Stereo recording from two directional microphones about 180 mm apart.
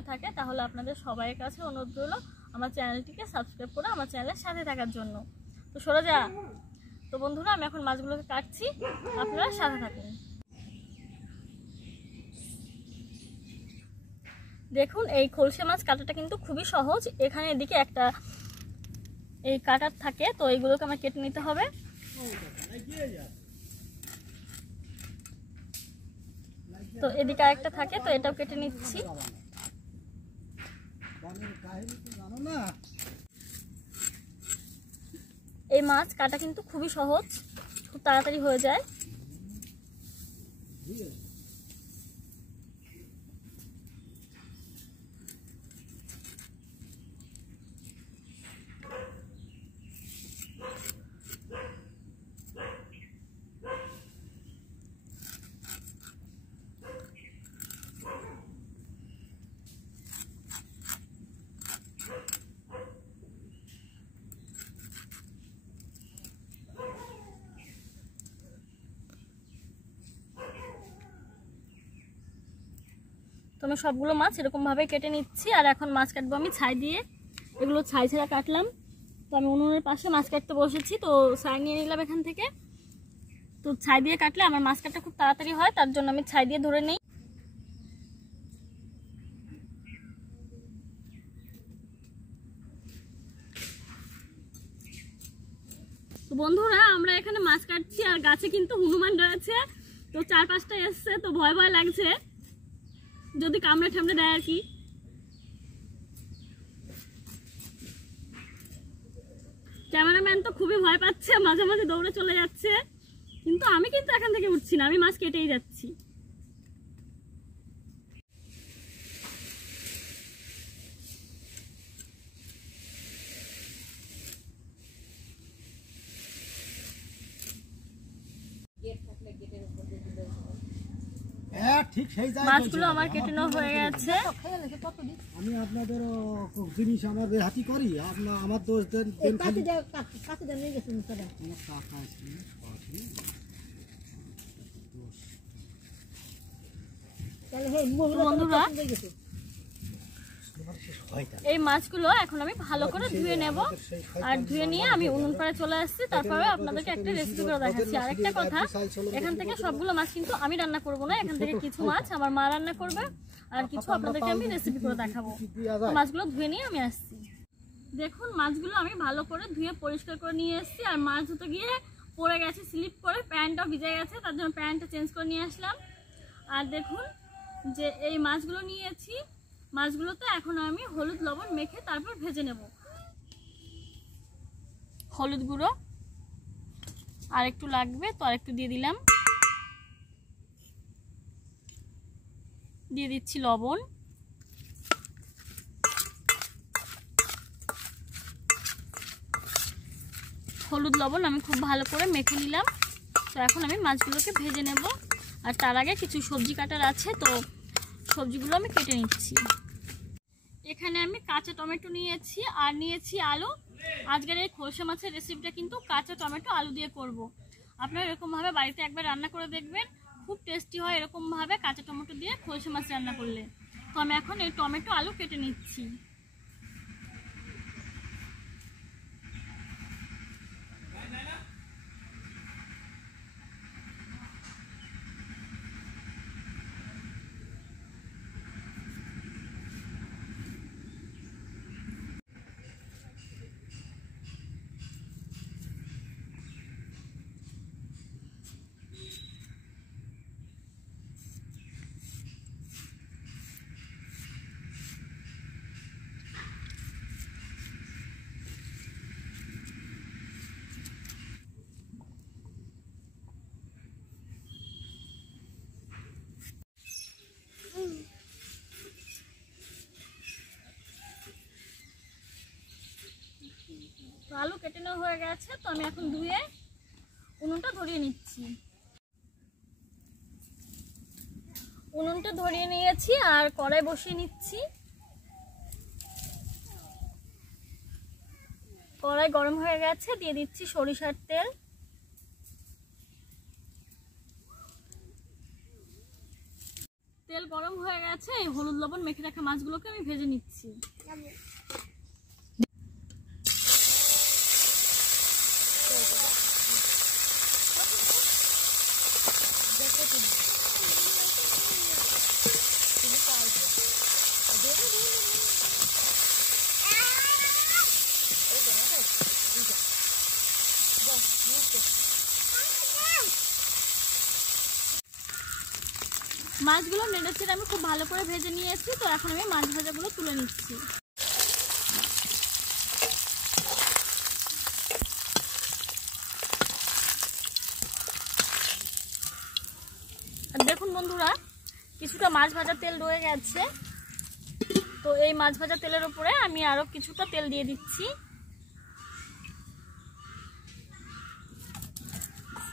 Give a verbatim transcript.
থাকে তাহলে আপনাদের সবাইয়ের কাছে অনুরোধ রইল আমার চ্যানেলটিকে সাবস্ক্রাইব করে আমার চ্যানেলের সাথে থাকার জন্য। তো সরে যা। তো বন্ধুরা আমি এখন মাছগুলোকে কাটছি, আপনারা সাথে থাকুন। দেখুন এই খলসে মাছ কাটাটা কিন্তু খুবই সহজ। এখানে এদিকে একটা এই কাটার থাকে, তো এইগুলোকে আমার কেটে নিতে হবে। তো এদিকে আরেকটা থাকে, তো এটাও কেটে নিচ্ছি। এই মাছ কাটা কিন্তু খুবই সহজ, খুব তাড়াতাড়ি হয়ে যায়। তো আমি সবগুলো মাছ এরকমভাবে কেটে নিচ্ছি। আর এখন মাছ কাটবো আমি ছাই দিয়ে। এগুলো ছাই ছাড়া কাটলাম। তো আমি উনুনের পাশে মাছ কাটতে বসেছি, তো ছাই নিয়ে নিলাম এখান থেকে। তো ছাই দিয়ে কাটলে আমার মাছ কাটটা খুব তাড়াতাড়ি হয়, তার জন্য আমি ছাই দিয়ে ধরে নিই। তো বন্ধুরা আমরা এখানে মাছ কাটছি, আর গাছে কিন্তু হনুমান রয়েছে। তো চার পাঁচটা এসছে, তো ভয় ভয় লাগছে যদি কামড়ে ঠামড়ে দেয় আর কি। ক্যামেরাম্যান তো খুবই ভয় পাচ্ছে, মাঝে মাঝে দৌড়ে চলে যাচ্ছে, কিন্তু আমি কিন্তু এখান থেকে উঠছি না, আমি মাছ কেটেই যাচ্ছি। মাছগুলো আমার কেটে নেওয়া হয়ে গেছে। আমি আপনাদের জিনিস আমাদের হাতি করি, আপনার আমার দোষ দেন। বন্ধুরা এই মাছগুলো এখন আমি ভালো করে ধুয়ে নেব, আর ধুয়ে নিয়ে আমি উনুন পাড়ে চলে আসছি। তারপরে আপনাদেরকে একটা রেসিপি করে দেখাচ্ছি। আরেকটা কথা, এখান থেকে সবগুলো মাছ কিন্তু আমি রান্না করব না, এখান থেকে কিছু মাছ আমার মা রান্না করবে, আর কিছু আপনাদেরকে আমি রেসিপি করে দেখাবো। মাছগুলো ধুয়ে নিয়ে আমি আসছি। দেখুন মাছগুলো আমি ভালো করে ধুয়ে পরিষ্কার করে নিয়ে এসেছি। আর মাছ ধুতে গিয়ে পড়ে গেছে, স্লিপ করে প্যান্টটাও ভিজে গেছে, তার জন্য প্যান্টটা চেঞ্জ করে নিয়ে আসলাম। আর দেখুন যে এই মাছগুলো নিয়েছি, মাছগুলোতে এখন আমি হলুদ লবণ মেখে তারপর ভেজে নেব। হলুদ গুঁড়ো আর একটু লাগবে, তো আর একটু দিয়ে দিলাম। দিয়ে দিচ্ছি লবণ, হলুদ লবণ আমি খুব ভালো করে মেখে নিলাম। তো এখন আমি মাছগুলোকে ভেজে নেব। আর তার আগে কিছু সবজি কাটার আছে, তো সবজিগুলো আমি কেটে নিচ্ছি। এখানে আমি কাঁচা টমেটো নিয়েছি আর নিয়েছি আলু। আজকের এই খোলসা মাছের রেসিপিটা কিন্তু কাঁচা টমেটো আলু দিয়ে করব। আপনারা এরকমভাবে বাড়িতে একবার রান্না করে দেখবেন, খুব টেস্টি হয় এরকমভাবে কাঁচা টমেটো দিয়ে খোলসা মাছ রান্না করলে। তো আমি এখন এই টমেটো আলু কেটে নিচ্ছি। আলু কেটে নেওয়া হয়ে গেছে, তো আমি এখন ধুয়ে উনুনটা ধরিয়ে নিচ্ছি। উনুনটা ধরিয়ে নিয়েছি আর কড়াই বসিয়ে নিচ্ছি। কড়াই গরম হয়ে গেছে, দিয়ে দিচ্ছি সরিষার তেল। তেল গরম হয়ে গেছে, এই হলুদ লবণ মেখে রাখা মাছগুলোকে আমি ভেজে নিচ্ছি। মাছগুলো নেড়েচেড়ে আমি খুব ভালো করে ভেজে নিয়েছি। তো এখন আমি মাছ ভাজাগুলো তুলে নিচ্ছি। আর দেখুন বন্ধুরা, কিছুটা মাছ ভাজা তেল রয়ে গেছে। তো এই মাছ ভাজা তেলের উপরে আমি আরো কিছুটা তেল দিয়ে দিচ্ছি।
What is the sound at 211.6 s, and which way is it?
A woman's voice, 5° left (ahead or behind).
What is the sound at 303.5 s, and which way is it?
Spray, 25° left (ahead or behind).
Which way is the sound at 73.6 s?
5° left (ahead or behind).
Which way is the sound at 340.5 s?
10° left (ahead or behind).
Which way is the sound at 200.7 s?
Centre (ahead or behind).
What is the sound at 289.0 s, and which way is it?
Speech, 20° left (ahead or behind).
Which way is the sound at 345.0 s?
20° left (ahead or behind).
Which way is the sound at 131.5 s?
45° left (ahead or behind).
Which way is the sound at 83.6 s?
10° right (ahead or behind).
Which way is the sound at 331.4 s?
5° left (ahead or behind).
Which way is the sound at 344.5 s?
35° left (ahead or behind).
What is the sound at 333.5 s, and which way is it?
Frying, 10° left (ahead or behind).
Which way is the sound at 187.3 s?
Centre (ahead or behind).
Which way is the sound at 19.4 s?
10° left (ahead or behind).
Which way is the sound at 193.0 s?
Centre (ahead or behind).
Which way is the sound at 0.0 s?
10° left (ahead or behind).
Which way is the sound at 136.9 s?
45° left (ahead or behind).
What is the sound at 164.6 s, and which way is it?
A woman's voice, centre (ahead or behind).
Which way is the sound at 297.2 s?
25° left (ahead or behind).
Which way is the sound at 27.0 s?
10° left (ahead or behind).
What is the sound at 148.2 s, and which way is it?
Speech, 5° right (ahead or behind).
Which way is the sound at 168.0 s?
5° left (ahead or behind).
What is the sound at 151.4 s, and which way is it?
Speech, 5° left (ahead or behind).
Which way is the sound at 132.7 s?
5° right (ahead or behind).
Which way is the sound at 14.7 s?
10° left (ahead or behind).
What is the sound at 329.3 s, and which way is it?
Speech, 20° left (ahead or behind).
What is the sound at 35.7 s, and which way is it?
A woman's voice, 15° left (ahead or behind).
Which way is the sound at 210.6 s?
5° left (ahead or behind).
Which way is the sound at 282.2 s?
25° left (ahead or behind).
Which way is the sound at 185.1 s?
Centre (ahead or behind).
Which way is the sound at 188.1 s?
Centre (ahead or behind).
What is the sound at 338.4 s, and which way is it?
Crushing, 5° left (ahead or behind).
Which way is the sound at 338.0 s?
Centre (ahead or behind).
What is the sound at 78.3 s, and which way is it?
A woman's voice, 35° right (ahead or behind).